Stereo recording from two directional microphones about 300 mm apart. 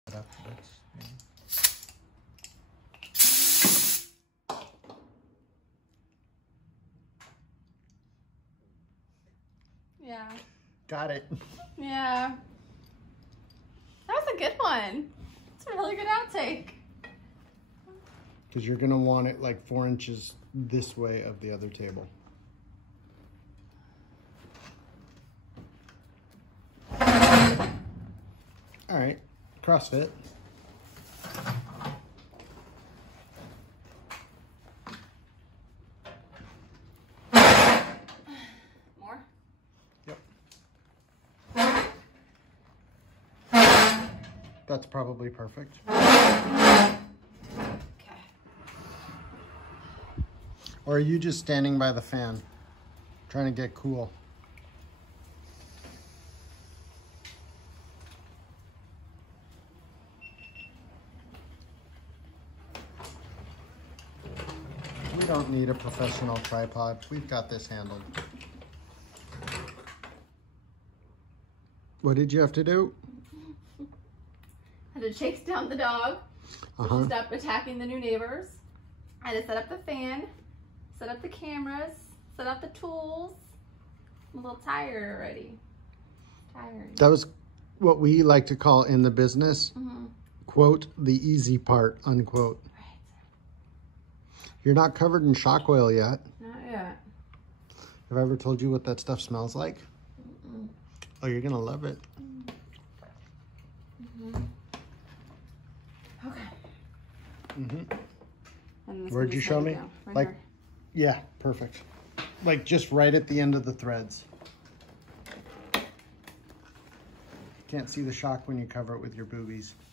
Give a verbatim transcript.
Yeah. Got it. Yeah. That was a good one. It's a really good outtake. Because you're going to want it like four inches this way of the other table. All right, CrossFit. More? Yep. That's probably perfect. Okay. Or are you just standing by the fan, trying to get cool? We don't need a professional tripod. We've got this handled. What did you have to do? I had to chase down the dog. Uh-huh. To stop attacking the new neighbors. I had to set up the fan, set up the cameras, set up the tools. I'm a little tired already. Tired. That was what we like to call in the business, mm-hmm. quote, the easy part, unquote. You're not covered in shock oil yet. Not yet. Have I ever told you what that stuff smells like? Mm-mm. Oh, you're going to love it. Mm-hmm. Okay. Mm-hmm. Where'd you show me? Right like, here. Yeah, perfect. Like just right at the end of the threads. Can't see the shock when you cover it with your boobies.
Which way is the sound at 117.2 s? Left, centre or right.
Centre.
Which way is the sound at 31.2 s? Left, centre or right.
Centre.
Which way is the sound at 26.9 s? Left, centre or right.
Centre.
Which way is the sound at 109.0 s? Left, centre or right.
Centre.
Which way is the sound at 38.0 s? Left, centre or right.
Centre.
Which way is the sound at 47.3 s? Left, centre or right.
Centre.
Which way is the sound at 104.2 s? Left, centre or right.
Centre.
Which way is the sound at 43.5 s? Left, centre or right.
Centre.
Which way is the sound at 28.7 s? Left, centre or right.
Left.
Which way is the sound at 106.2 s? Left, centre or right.
Centre.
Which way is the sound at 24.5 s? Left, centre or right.
Centre.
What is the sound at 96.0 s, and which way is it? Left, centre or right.
Speech, centre.